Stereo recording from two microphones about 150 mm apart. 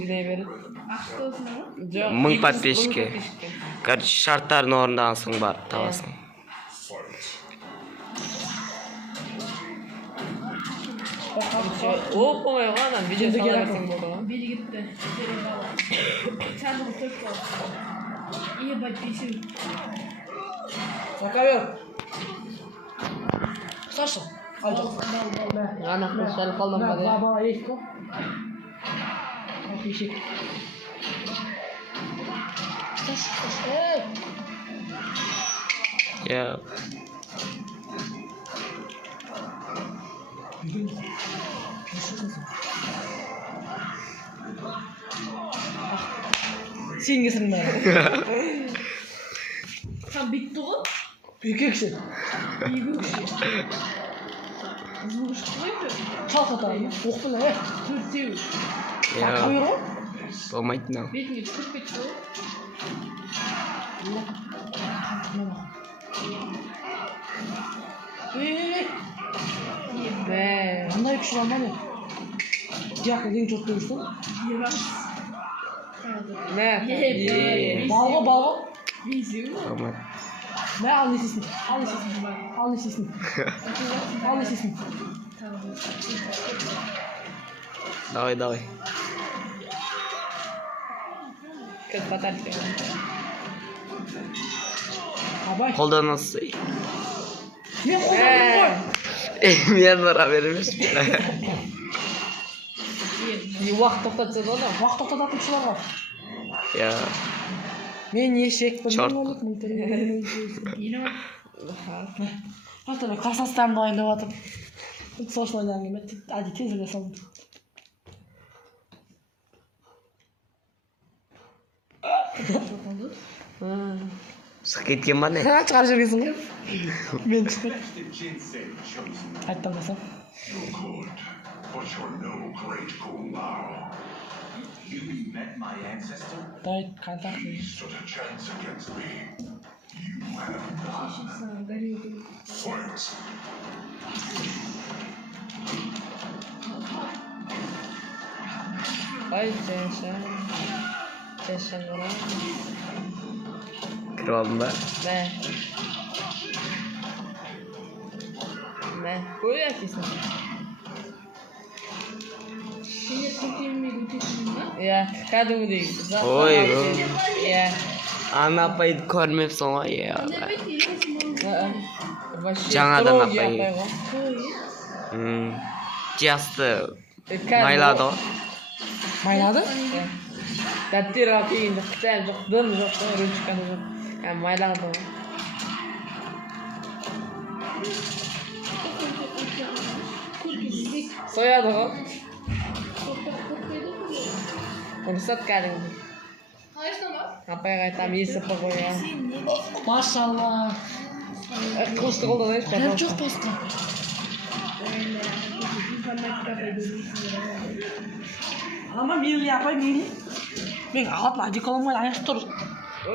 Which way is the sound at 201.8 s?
40° right (ahead or behind).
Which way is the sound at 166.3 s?
10° left (ahead or behind).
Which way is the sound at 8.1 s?
40° left (ahead or behind).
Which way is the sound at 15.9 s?
45° right (ahead or behind).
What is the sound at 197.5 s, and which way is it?
Speech, 45° right (ahead or behind).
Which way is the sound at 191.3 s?
50° right (ahead or behind).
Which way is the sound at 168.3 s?
25° right (ahead or behind).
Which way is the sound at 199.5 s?
60° left (ahead or behind).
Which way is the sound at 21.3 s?
90° left.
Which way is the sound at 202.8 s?
65° left (ahead or behind).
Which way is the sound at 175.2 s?
5° left (ahead or behind).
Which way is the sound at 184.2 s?
50° right (ahead or behind).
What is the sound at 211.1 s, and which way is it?
A woman's voice, 35° left (ahead or behind).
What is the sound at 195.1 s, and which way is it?
Speech, 50° right (ahead or behind).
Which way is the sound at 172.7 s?
Centre (ahead or behind).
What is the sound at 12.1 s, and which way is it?
Speech, 45° right (ahead or behind).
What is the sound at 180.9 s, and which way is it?
Speech, 50° right (ahead or behind).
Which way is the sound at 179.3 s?
70° left (ahead or behind).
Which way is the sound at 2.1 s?
10° left (ahead or behind).